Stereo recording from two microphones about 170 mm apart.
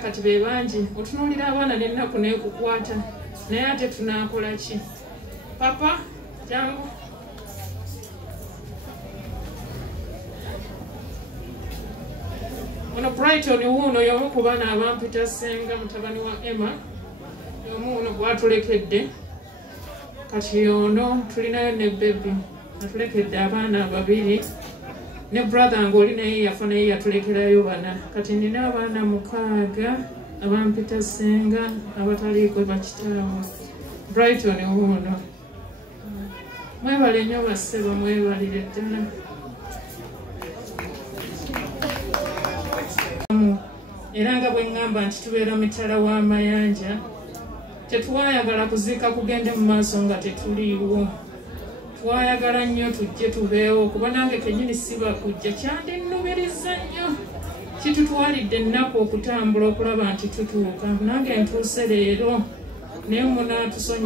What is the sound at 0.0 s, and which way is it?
A woman's voice, 55° right (ahead or behind).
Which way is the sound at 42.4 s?
65° left (ahead or behind).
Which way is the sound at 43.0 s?
55° left (ahead or behind).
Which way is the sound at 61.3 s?
50° right (ahead or behind).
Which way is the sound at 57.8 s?
55° right (ahead or behind).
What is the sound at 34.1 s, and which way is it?
Speech, 60° right (ahead or behind).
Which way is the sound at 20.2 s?
55° right (ahead or behind).